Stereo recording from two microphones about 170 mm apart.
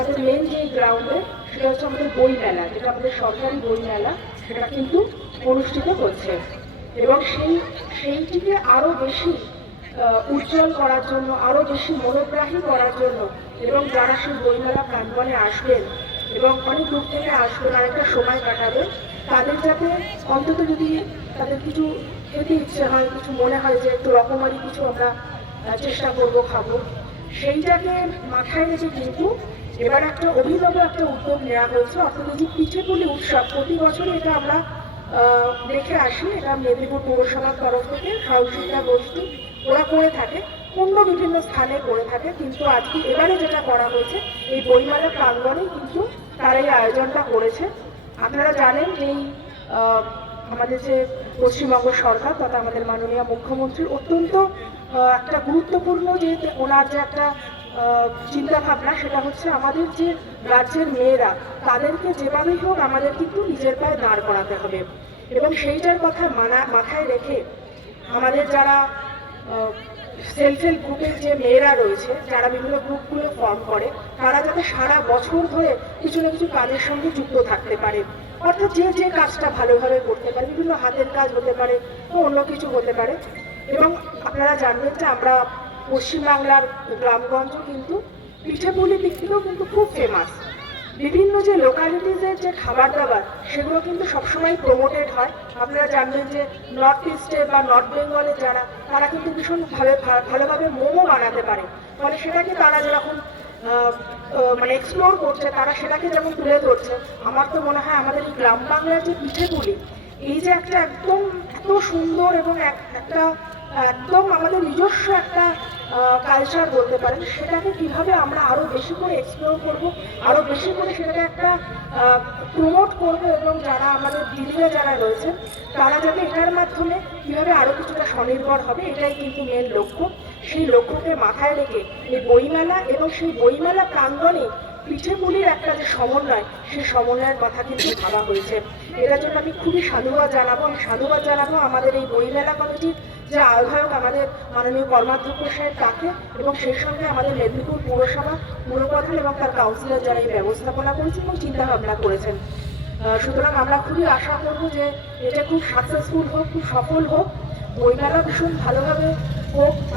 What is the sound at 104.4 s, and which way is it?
A woman's voice, 50° left (ahead or behind).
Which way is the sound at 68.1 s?
50° left (ahead or behind).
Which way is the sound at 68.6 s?
50° left (ahead or behind).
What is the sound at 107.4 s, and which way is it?
A woman's voice, 50° left (ahead or behind).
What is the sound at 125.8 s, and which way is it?
A man's voice, 45° left (ahead or behind).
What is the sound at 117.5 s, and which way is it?
A woman's voice, 40° left (ahead or behind).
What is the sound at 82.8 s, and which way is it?
A woman's voice, 50° left (ahead or behind).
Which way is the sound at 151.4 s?
50° left (ahead or behind).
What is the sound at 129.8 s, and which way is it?
A man's voice, 50° left (ahead or behind).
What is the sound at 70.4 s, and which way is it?
A woman's voice, 50° left (ahead or behind).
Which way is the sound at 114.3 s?
50° left (ahead or behind).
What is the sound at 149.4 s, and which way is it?
Speech, 50° left (ahead or behind).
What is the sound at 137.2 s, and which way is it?
Speech, 50° left (ahead or behind).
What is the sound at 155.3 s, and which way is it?
Speech, 50° left (ahead or behind).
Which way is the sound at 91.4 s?
45° left (ahead or behind).